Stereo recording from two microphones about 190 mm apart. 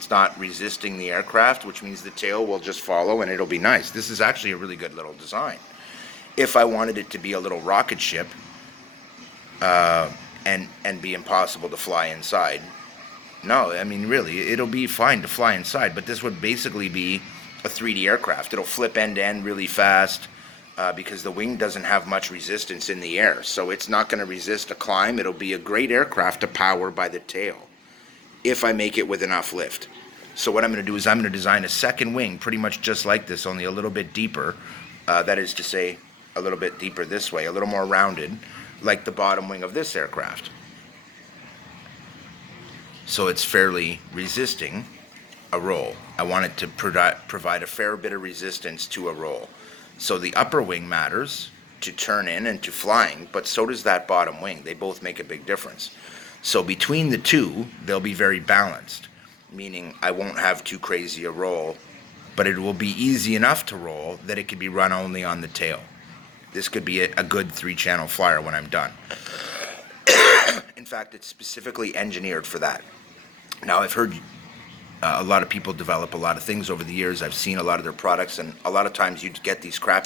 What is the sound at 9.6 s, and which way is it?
Speech, 5° left (ahead or behind).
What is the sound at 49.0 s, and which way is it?
Speech, 15° left (ahead or behind).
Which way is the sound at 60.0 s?
Centre (ahead or behind).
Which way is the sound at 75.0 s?
5° left (ahead or behind).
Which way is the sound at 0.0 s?
5° left (ahead or behind).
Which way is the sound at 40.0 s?
10° left (ahead or behind).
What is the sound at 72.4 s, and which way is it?
Speech, 5° left (ahead or behind).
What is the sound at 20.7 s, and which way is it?
Speech, 5° left (ahead or behind).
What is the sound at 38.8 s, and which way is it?
Speech, 5° left (ahead or behind).